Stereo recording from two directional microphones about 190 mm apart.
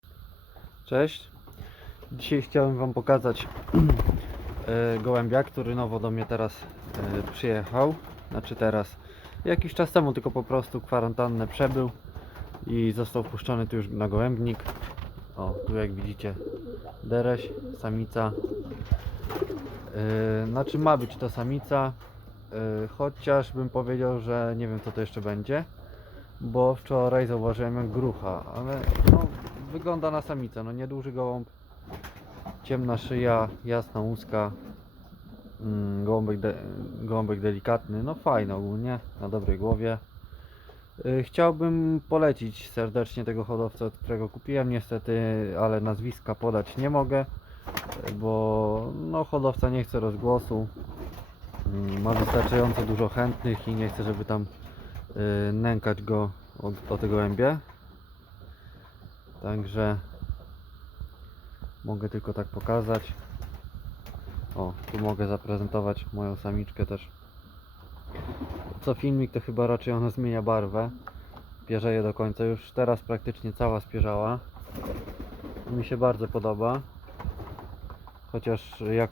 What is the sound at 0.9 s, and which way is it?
Speech, centre (ahead or behind).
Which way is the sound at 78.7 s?
5° left (ahead or behind).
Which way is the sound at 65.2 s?
5° left (ahead or behind).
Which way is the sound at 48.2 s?
5° left (ahead or behind).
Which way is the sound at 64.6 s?
15° left (ahead or behind).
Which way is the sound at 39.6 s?
10° left (ahead or behind).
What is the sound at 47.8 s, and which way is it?
Bird, 15° right (ahead or behind).